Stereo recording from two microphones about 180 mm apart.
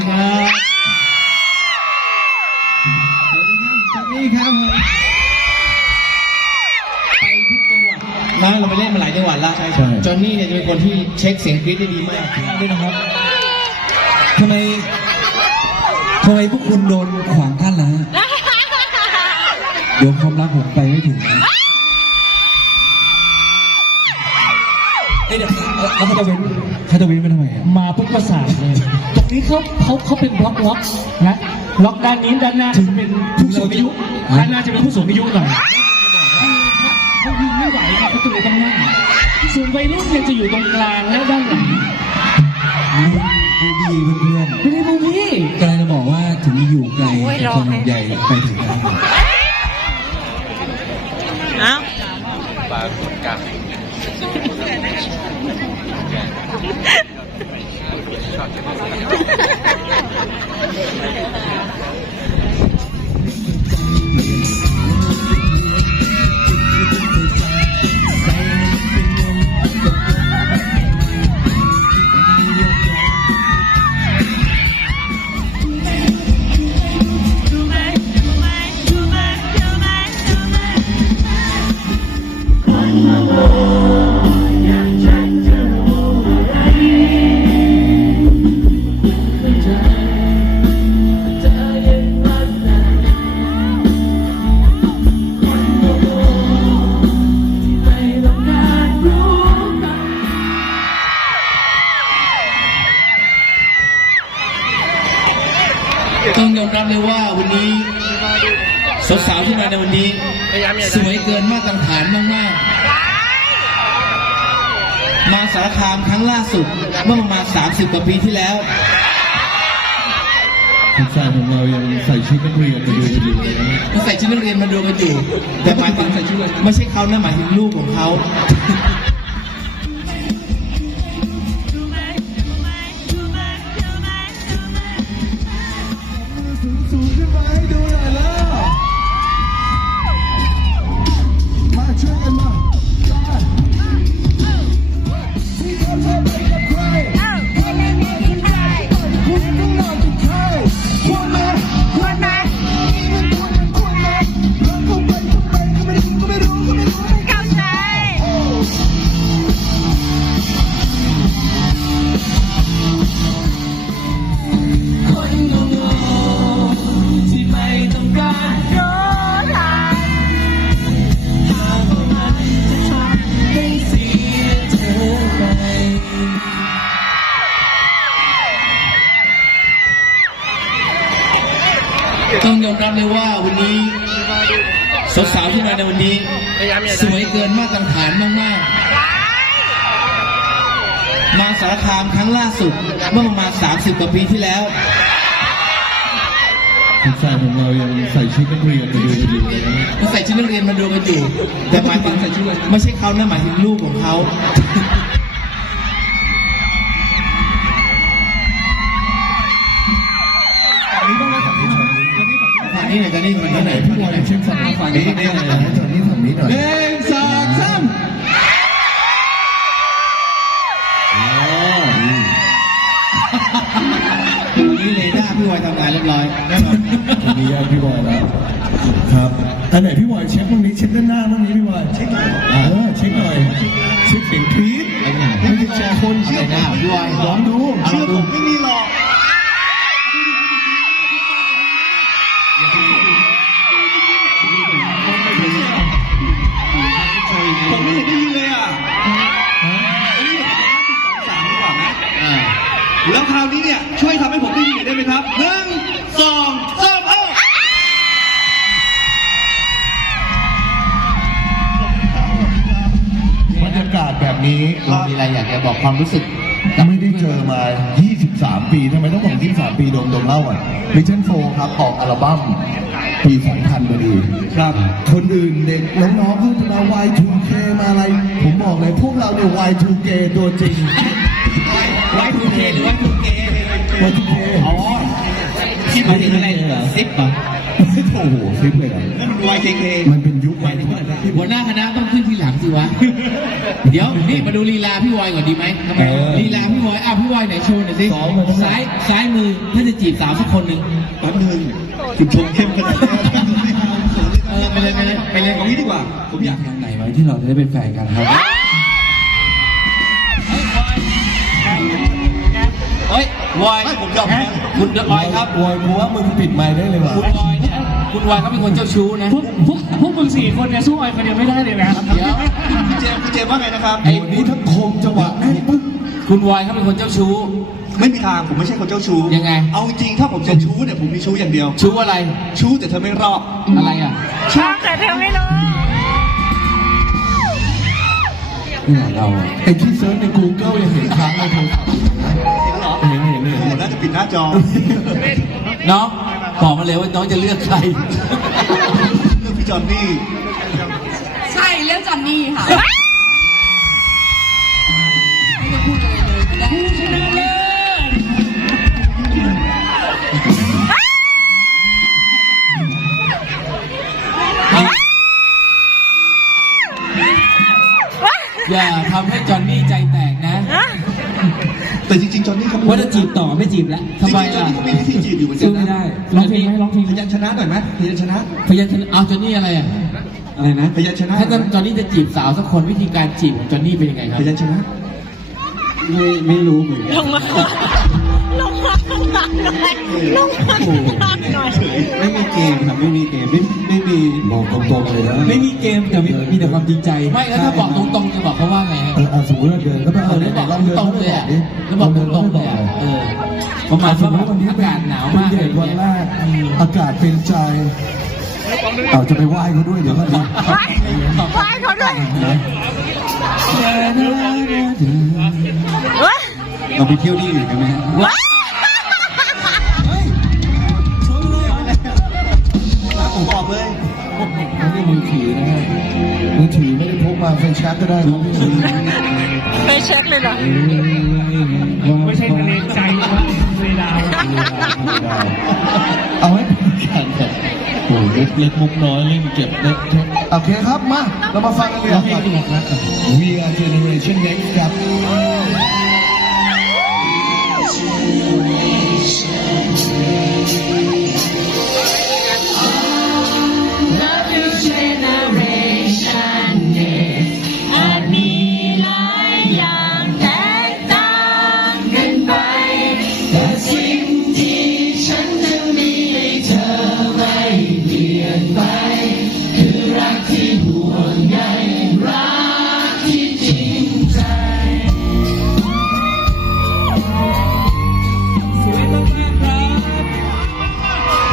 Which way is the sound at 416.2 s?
20° left (ahead or behind).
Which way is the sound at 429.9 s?
20° right (ahead or behind).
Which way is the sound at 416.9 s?
15° right (ahead or behind).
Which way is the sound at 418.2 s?
20° left (ahead or behind).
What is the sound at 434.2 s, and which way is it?
Speech, 5° right (ahead or behind).